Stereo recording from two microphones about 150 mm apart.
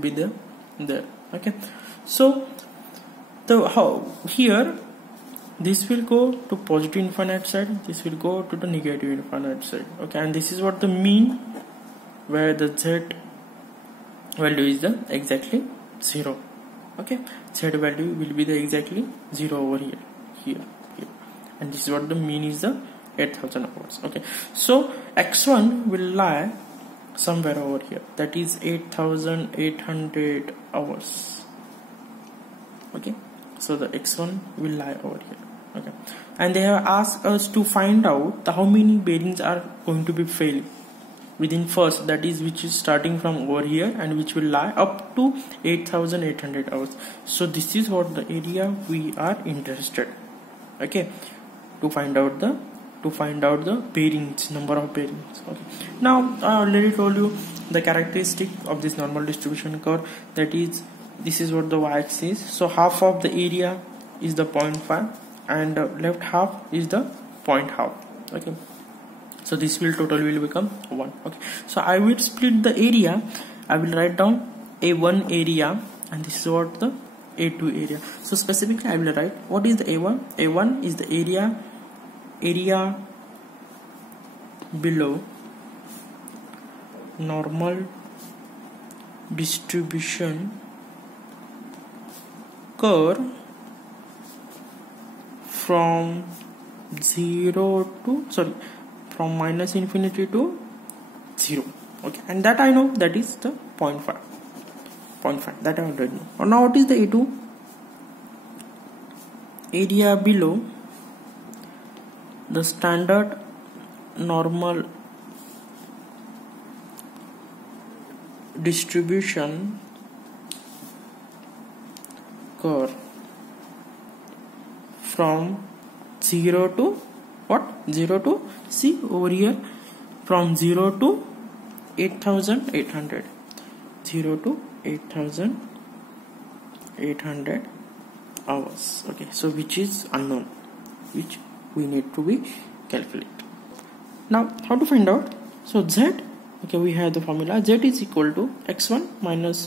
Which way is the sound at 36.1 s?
15° right (ahead or behind).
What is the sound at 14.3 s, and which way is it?
Speech, 10° right (ahead or behind).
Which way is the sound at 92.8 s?
Centre (ahead or behind).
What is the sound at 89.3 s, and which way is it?
Speech, centre (ahead or behind).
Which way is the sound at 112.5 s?
15° right (ahead or behind).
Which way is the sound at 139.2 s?
10° right (ahead or behind).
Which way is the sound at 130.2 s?
15° right (ahead or behind).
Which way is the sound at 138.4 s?
5° right (ahead or behind).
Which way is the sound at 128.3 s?
10° right (ahead or behind).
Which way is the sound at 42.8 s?
10° right (ahead or behind).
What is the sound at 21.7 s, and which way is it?
A woman's voice, 10° right (ahead or behind).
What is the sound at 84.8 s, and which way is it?
Speech, 15° right (ahead or behind).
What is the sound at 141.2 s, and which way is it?
Speech, 15° right (ahead or behind).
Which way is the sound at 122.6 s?
5° right (ahead or behind).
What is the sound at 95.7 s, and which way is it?
Speech, 10° right (ahead or behind).